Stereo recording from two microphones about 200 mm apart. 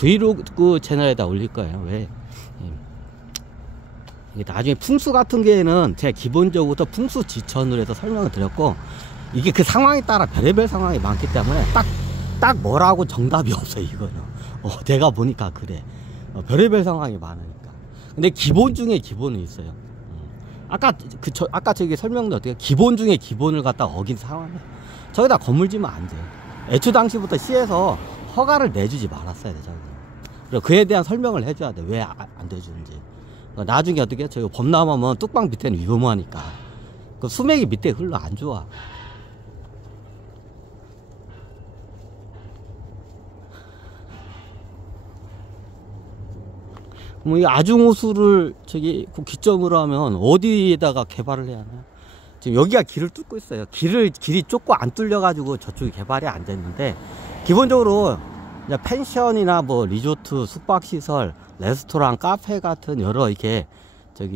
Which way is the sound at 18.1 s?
25° right (ahead or behind).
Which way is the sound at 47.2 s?
35° right (ahead or behind).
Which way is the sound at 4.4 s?
40° right (ahead or behind).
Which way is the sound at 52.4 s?
20° right (ahead or behind).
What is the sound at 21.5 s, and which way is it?
Speech, 20° right (ahead or behind).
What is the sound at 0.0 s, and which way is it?
Speech, 30° right (ahead or behind).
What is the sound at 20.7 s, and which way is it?
Speech, 30° right (ahead or behind).